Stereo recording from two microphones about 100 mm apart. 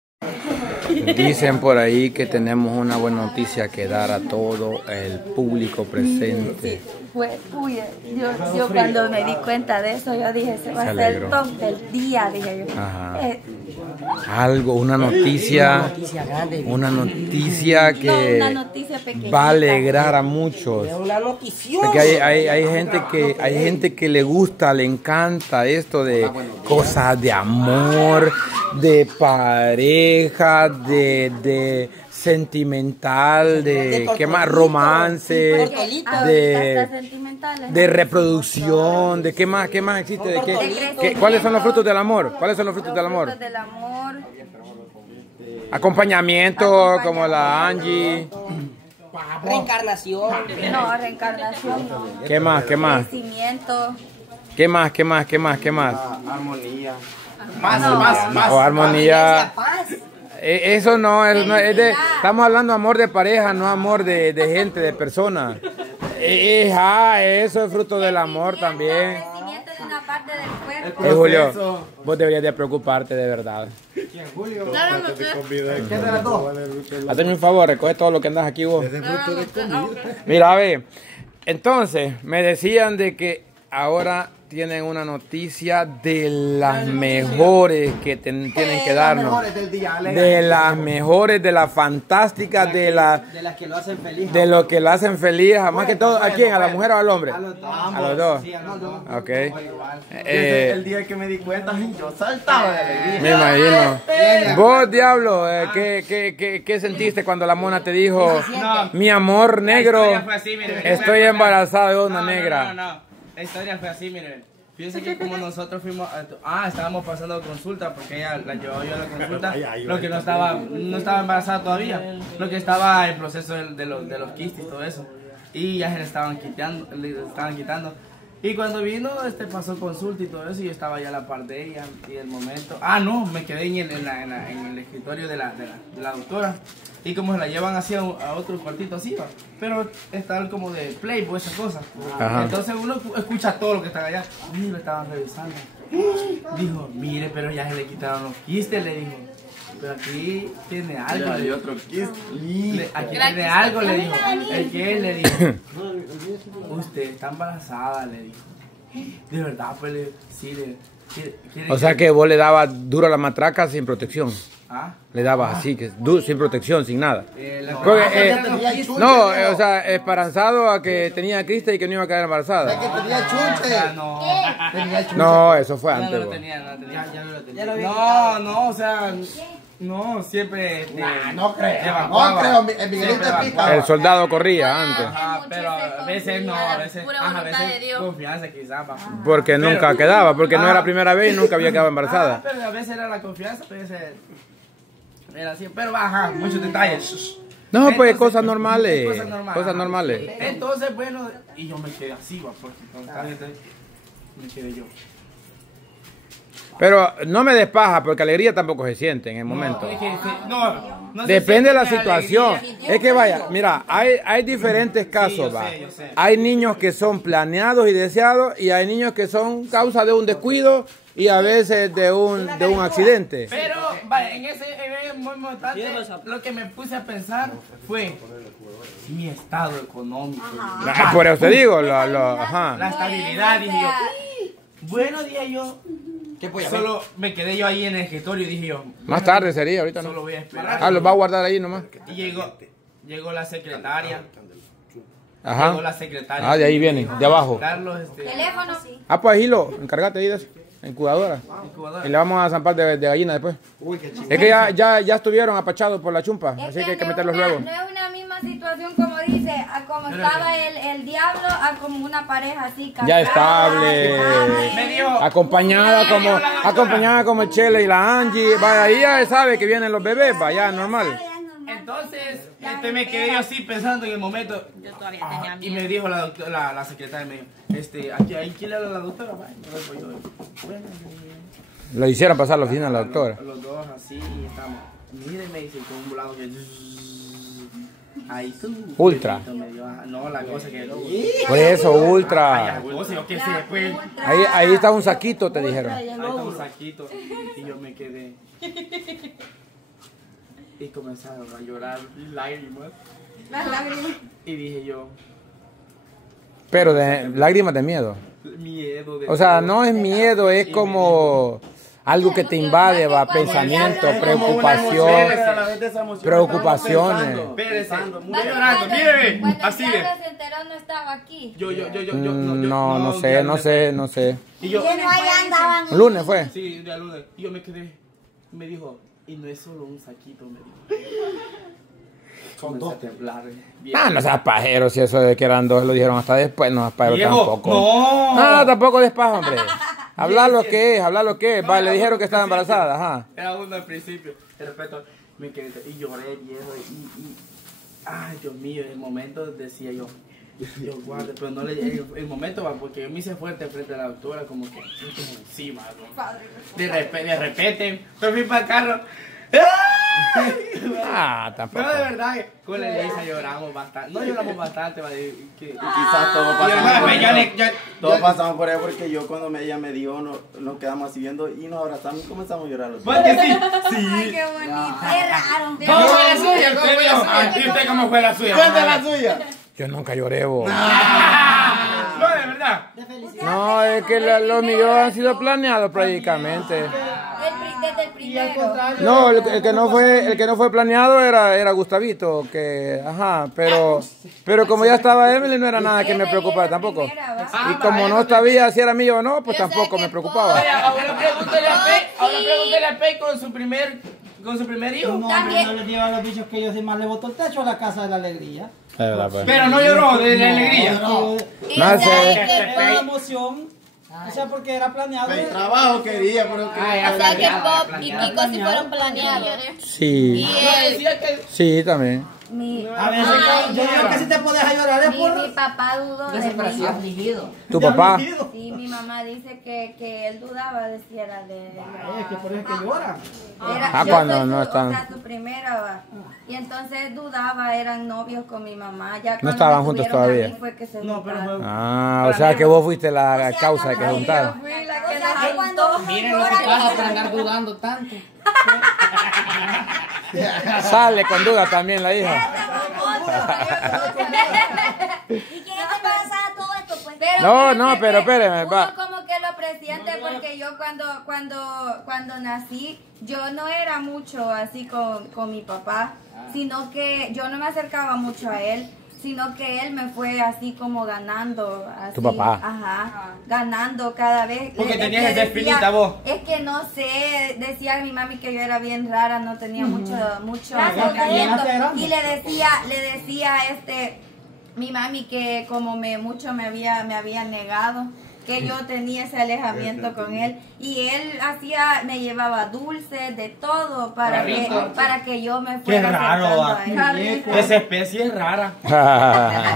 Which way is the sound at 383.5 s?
20° right (ahead or behind).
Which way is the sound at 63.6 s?
35° right (ahead or behind).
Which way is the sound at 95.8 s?
40° right (ahead or behind).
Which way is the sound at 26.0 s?
15° right (ahead or behind).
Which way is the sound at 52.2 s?
40° right (ahead or behind).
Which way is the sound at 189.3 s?
10° right (ahead or behind).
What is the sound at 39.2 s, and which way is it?
A man's voice, 20° right (ahead or behind).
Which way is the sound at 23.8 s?
20° right (ahead or behind).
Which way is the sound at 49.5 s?
55° left (ahead or behind).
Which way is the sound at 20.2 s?
40° right (ahead or behind).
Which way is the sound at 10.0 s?
45° right (ahead or behind).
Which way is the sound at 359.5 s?
10° right (ahead or behind).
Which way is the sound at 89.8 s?
25° right (ahead or behind).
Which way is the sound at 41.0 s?
15° right (ahead or behind).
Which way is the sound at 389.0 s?
45° right (ahead or behind).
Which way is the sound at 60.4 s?
15° right (ahead or behind).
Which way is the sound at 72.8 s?
60° right (ahead or behind).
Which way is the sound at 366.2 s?
5° left (ahead or behind).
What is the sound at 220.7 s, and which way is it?
A man's voice, 60° right (ahead or behind).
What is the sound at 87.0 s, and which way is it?
Speech, 15° right (ahead or behind).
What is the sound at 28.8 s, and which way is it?
Speech, 40° right (ahead or behind).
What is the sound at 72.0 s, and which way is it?
Speech, 40° right (ahead or behind).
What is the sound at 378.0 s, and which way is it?
Speech, 15° right (ahead or behind).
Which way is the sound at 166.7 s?
15° right (ahead or behind).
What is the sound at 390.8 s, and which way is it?
Speech, 25° right (ahead or behind).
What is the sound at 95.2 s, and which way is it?
Speech, 15° right (ahead or behind).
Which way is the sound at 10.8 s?
20° right (ahead or behind).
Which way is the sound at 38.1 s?
45° right (ahead or behind).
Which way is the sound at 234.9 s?
15° right (ahead or behind).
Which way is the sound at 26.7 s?
30° right (ahead or behind).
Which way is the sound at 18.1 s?
5° right (ahead or behind).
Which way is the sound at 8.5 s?
35° right (ahead or behind).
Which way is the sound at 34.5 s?
30° right (ahead or behind).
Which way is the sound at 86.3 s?
5° right (ahead or behind).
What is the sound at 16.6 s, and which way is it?
Speech, 20° right (ahead or behind).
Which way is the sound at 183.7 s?
15° right (ahead or behind).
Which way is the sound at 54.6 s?
10° right (ahead or behind).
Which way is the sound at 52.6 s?
25° right (ahead or behind).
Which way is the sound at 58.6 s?
20° right (ahead or behind).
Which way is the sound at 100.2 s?
5° right (ahead or behind).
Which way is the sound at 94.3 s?
40° right (ahead or behind).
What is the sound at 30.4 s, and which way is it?
Speech, 25° right (ahead or behind).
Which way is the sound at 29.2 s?
90° right.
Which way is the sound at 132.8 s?
20° right (ahead or behind).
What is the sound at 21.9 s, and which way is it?
Speech, 10° right (ahead or behind).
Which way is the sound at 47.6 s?
15° right (ahead or behind).